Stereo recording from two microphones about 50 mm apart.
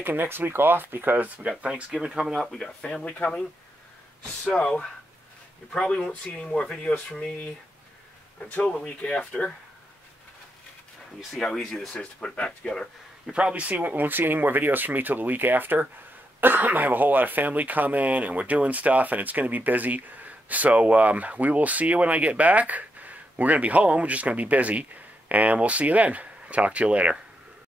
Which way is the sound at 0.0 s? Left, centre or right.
Right.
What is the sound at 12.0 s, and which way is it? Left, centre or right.
Speech, left.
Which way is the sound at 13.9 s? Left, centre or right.
Right.